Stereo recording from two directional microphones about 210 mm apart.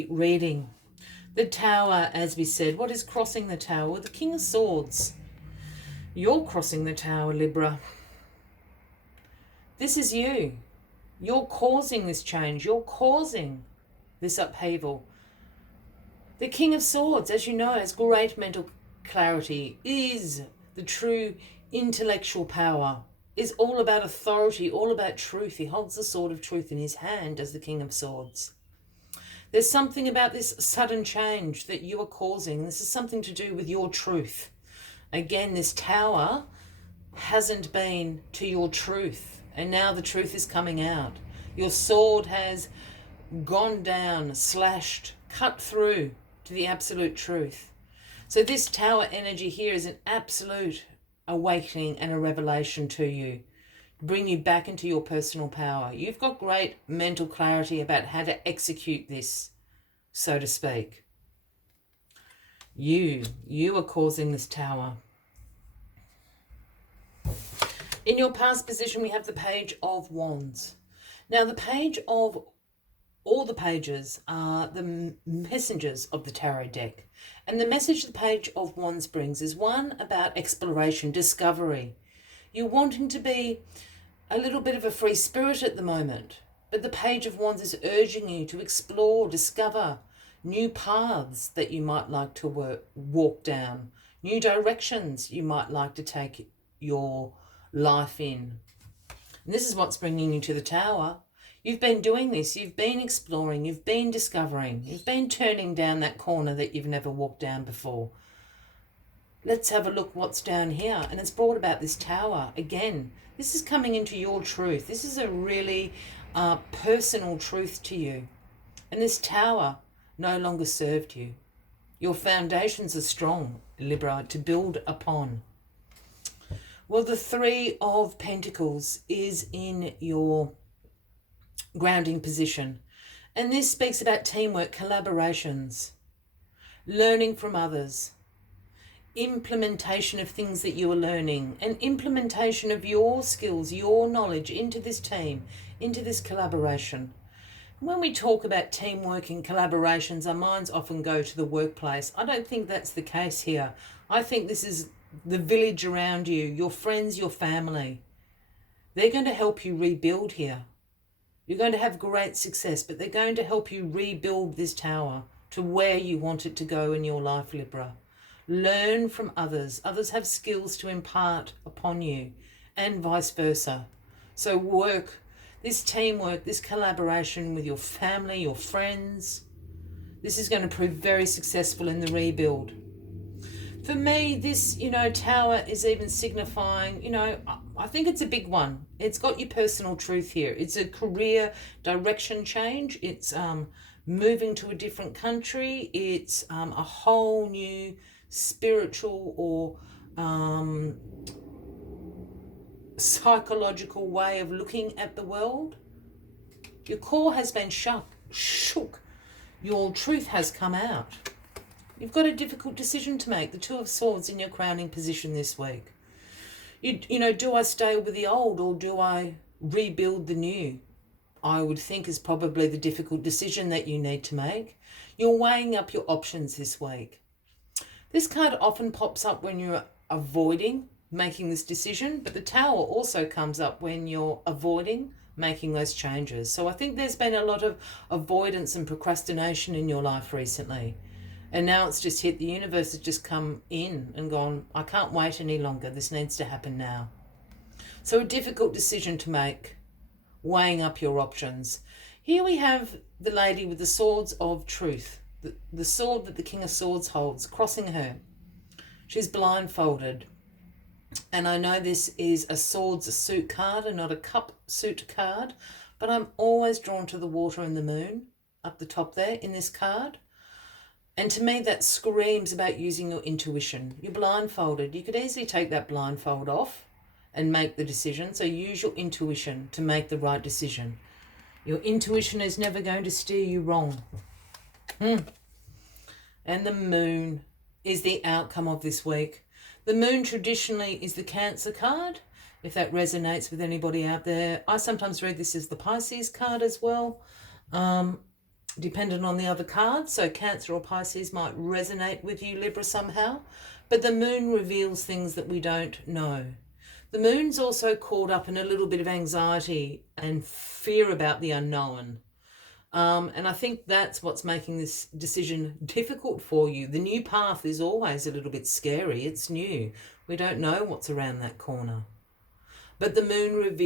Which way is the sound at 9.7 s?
30° right (ahead or behind).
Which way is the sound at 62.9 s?
30° right (ahead or behind).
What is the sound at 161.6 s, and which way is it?
Speech, 30° right (ahead or behind).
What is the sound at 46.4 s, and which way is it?
Speech, 30° right (ahead or behind).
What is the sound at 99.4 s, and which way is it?
Speech, 30° right (ahead or behind).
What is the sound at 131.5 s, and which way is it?
Speech, 30° right (ahead or behind).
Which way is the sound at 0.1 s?
30° right (ahead or behind).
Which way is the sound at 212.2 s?
30° right (ahead or behind).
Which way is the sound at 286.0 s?
30° right (ahead or behind).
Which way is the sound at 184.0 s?
30° right (ahead or behind).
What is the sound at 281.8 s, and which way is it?
Speech, 25° right (ahead or behind).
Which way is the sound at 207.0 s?
30° right (ahead or behind).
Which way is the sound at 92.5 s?
35° right (ahead or behind).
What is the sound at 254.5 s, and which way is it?
Speech, 30° right (ahead or behind).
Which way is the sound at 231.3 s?
30° right (ahead or behind).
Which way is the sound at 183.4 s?
30° right (ahead or behind).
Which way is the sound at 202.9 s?
30° right (ahead or behind).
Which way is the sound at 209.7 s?
30° right (ahead or behind).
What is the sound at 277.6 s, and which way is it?
Speech, 30° right (ahead or behind).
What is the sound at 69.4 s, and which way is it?
Speech, 30° right (ahead or behind).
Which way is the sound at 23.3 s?
30° right (ahead or behind).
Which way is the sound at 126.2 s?
30° right (ahead or behind).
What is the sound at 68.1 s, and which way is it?
Speech, 30° right (ahead or behind).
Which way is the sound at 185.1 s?
30° right (ahead or behind).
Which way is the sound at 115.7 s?
30° right (ahead or behind).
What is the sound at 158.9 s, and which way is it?
Speech, 30° right (ahead or behind).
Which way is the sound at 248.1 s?
30° right (ahead or behind).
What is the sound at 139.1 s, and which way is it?
Speech, 30° right (ahead or behind).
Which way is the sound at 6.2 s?
25° right (ahead or behind).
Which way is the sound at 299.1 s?
25° right (ahead or behind).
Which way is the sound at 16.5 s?
30° right (ahead or behind).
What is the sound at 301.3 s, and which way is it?
Speech, 30° right (ahead or behind).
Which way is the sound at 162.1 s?
30° right (ahead or behind).